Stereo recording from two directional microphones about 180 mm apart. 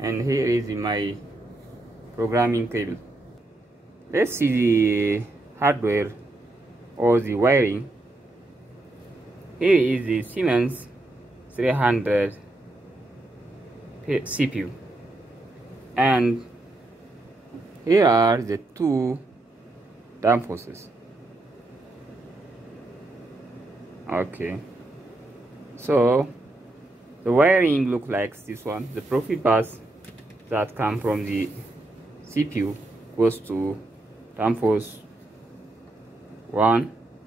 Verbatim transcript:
and here is my programming cable. Let's see the hardware or the wiring. Here is the Siemens three hundred C P U, and here are the two Danfosses. Okay, so the wiring look like this one. The profit bus that come from the C P U goes to Danfoss one,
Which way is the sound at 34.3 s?
10° right (ahead or behind).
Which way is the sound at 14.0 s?
5° right (ahead or behind).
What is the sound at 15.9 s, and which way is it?
Speech, 5° right (ahead or behind).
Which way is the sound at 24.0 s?
10° right (ahead or behind).